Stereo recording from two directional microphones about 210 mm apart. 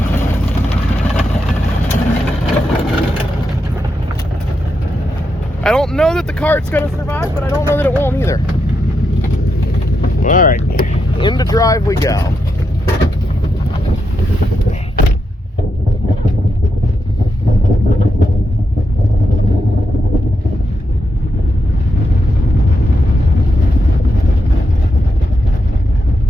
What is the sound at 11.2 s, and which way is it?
Speech, 20° left (ahead or behind).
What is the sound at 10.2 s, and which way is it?
Speech, 40° left (ahead or behind).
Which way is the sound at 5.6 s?
Centre (ahead or behind).